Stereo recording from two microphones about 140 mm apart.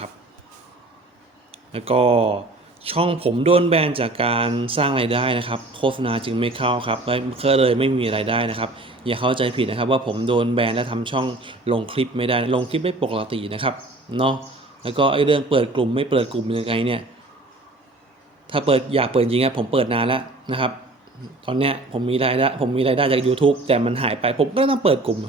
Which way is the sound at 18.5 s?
40° right (ahead or behind).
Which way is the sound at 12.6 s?
40° right (ahead or behind).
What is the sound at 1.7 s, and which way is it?
A man's voice, 45° right (ahead or behind).